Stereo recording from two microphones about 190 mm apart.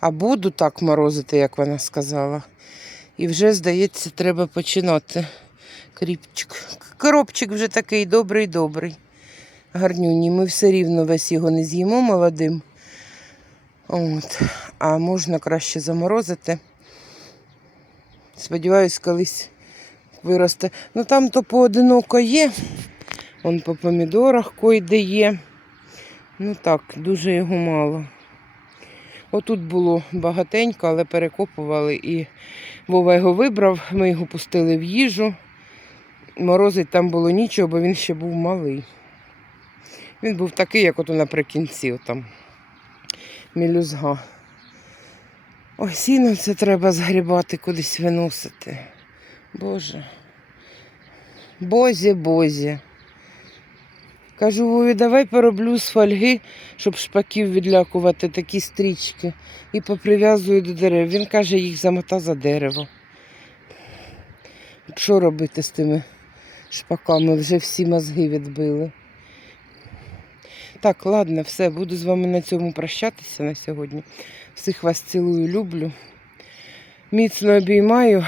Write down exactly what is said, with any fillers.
А буду так морозити, як вона сказала. І вже, здається, треба починати. Кріпчик. Коробчик вже такий добрий-добрий. Гарнюній. Ми все рівно весь його не з'їмо молодим. От. А можна краще заморозити. Сподіваюсь, колись виросте. Ну там то поодиноко є. Вон по помідорах койде є. Ну так, дуже його мало. Отут було багатенько, але перекопували. І Вова його вибрав, ми його пустили в їжу. Морозить там було нічого, бо він ще був малий. Він був такий, як ото наприкінці, там мілюзга. Ой, сіно це треба згрібати, кудись виносити. Боже. Бозі, бозі. Кажу, Вові, давай пороблю з фольги, щоб шпаків відлякувати, такі стрічки. І поприв'язую до дерев. Він каже, їх замота за дерево. Що робити з тими шпаками? Вже всі мозги відбили. Так, ладно, все, буду з вами на цьому прощатися на сьогодні. Всіх вас цілую, люблю. Міцно обіймаю.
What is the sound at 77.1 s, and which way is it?
Speech, 10° left (ahead or behind).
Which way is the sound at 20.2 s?
10° left (ahead or behind).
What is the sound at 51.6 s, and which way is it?
Speech, 25° left (ahead or behind).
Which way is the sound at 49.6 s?
30° left (ahead or behind).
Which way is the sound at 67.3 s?
20° left (ahead or behind).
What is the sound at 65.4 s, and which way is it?
Speech, 25° left (ahead or behind).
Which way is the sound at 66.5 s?
15° left (ahead or behind).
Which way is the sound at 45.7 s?
15° left (ahead or behind).